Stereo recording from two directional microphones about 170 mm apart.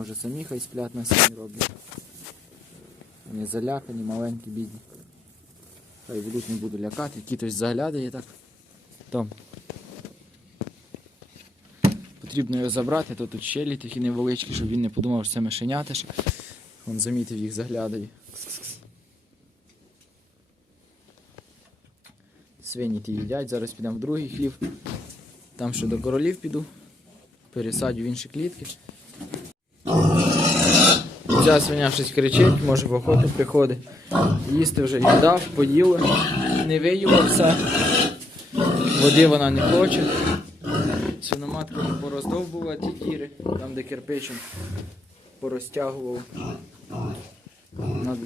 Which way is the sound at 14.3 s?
25° right (ahead or behind).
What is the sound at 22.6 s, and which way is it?
Speech, 15° right (ahead or behind).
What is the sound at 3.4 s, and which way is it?
Speech, 10° right (ahead or behind).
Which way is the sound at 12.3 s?
25° right (ahead or behind).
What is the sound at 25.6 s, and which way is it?
Speech, 5° right (ahead or behind).